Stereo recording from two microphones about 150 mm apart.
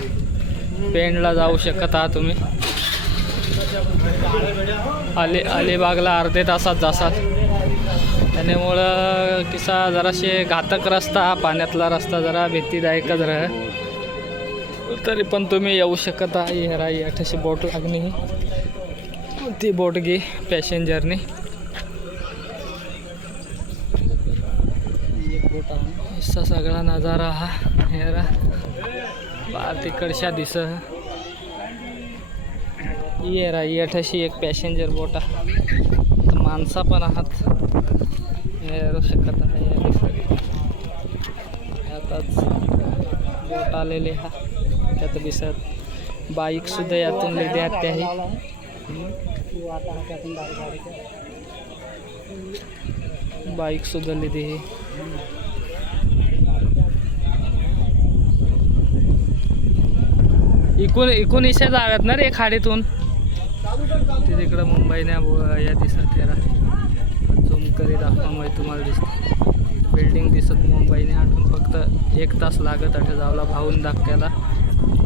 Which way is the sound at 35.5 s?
90° right.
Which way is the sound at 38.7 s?
Centre (ahead or behind).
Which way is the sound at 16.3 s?
25° right (ahead or behind).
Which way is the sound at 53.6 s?
10° right (ahead or behind).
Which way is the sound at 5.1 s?
Centre (ahead or behind).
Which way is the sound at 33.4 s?
30° right (ahead or behind).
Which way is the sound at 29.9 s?
5° right (ahead or behind).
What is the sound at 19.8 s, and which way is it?
Speech, 15° right (ahead or behind).